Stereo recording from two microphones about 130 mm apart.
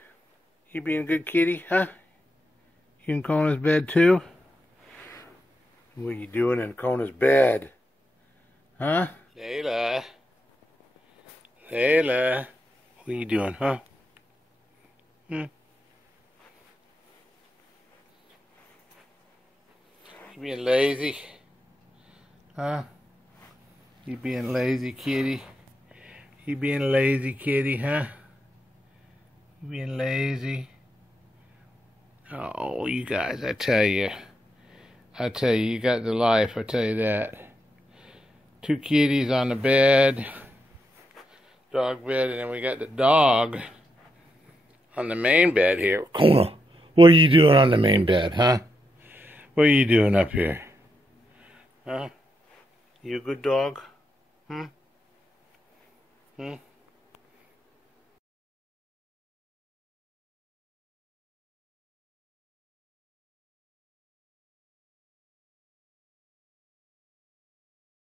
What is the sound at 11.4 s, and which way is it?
Speech, 10° right (ahead or behind).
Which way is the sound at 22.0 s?
5° right (ahead or behind).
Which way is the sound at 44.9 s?
10° right (ahead or behind).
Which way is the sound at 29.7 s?
5° right (ahead or behind).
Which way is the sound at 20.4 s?
5° right (ahead or behind).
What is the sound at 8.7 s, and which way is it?
Speech, 15° left (ahead or behind).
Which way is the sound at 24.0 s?
5° right (ahead or behind).